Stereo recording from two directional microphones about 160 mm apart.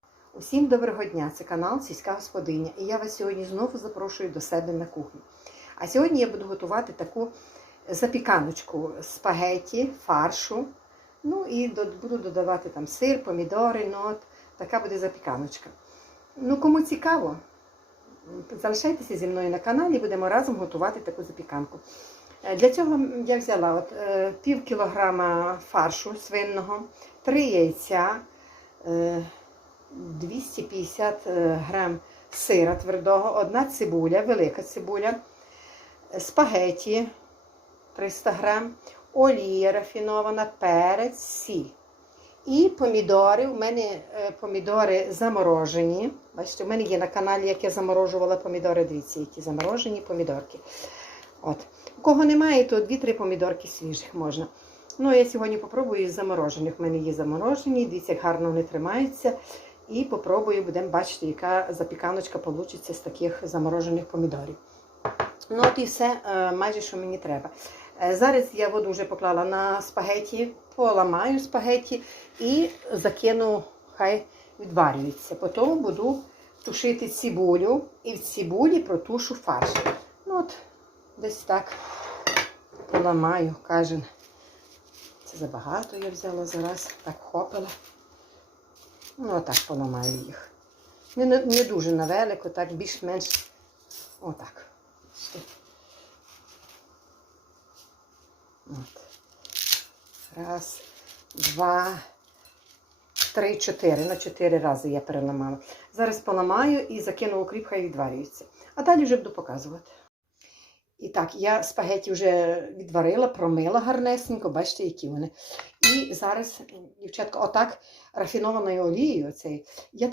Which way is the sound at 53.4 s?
10° right (ahead or behind).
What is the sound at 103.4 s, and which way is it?
Speech, 20° right (ahead or behind).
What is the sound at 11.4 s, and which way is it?
A woman's voice, 25° right (ahead or behind).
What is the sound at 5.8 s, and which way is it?
Speech, 20° right (ahead or behind).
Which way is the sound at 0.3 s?
15° right (ahead or behind).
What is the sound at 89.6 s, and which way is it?
Speech, 20° right (ahead or behind).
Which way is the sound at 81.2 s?
30° right (ahead or behind).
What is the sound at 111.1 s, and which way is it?
A woman's voice, 25° right (ahead or behind).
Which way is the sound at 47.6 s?
10° right (ahead or behind).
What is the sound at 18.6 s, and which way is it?
Speech, 20° right (ahead or behind).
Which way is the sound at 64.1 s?
30° right (ahead or behind).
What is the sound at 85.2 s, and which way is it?
Speech, 20° right (ahead or behind).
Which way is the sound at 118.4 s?
25° right (ahead or behind).